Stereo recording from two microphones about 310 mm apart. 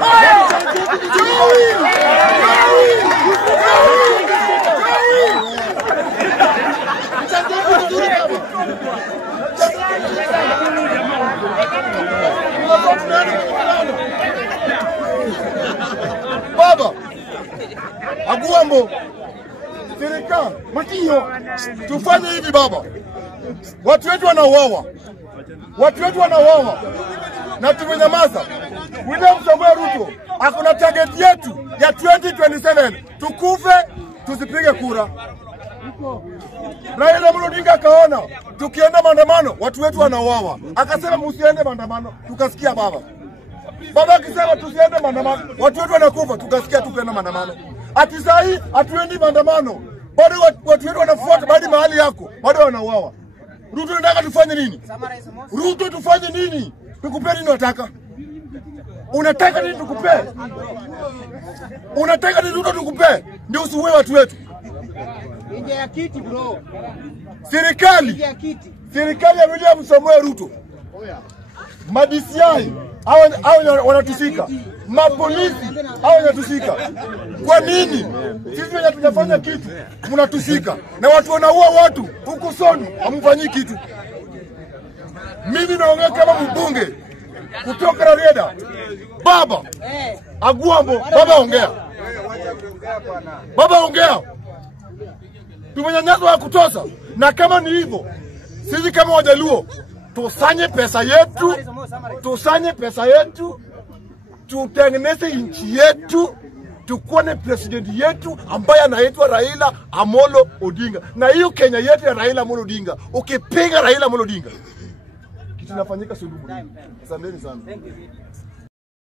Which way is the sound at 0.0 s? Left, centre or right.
Centre.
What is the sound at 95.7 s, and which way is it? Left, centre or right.
Speech, centre.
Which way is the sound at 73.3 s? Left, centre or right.
Centre.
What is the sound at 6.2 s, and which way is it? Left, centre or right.
Chatter, centre.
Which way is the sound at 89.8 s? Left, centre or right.
Centre.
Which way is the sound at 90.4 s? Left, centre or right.
Centre.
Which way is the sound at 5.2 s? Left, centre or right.
Centre.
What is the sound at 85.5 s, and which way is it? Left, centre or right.
A man's voice, centre.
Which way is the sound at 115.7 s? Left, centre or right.
Centre.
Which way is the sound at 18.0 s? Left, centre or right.
Centre.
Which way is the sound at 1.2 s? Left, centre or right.
Centre.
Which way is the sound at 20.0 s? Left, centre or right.
Centre.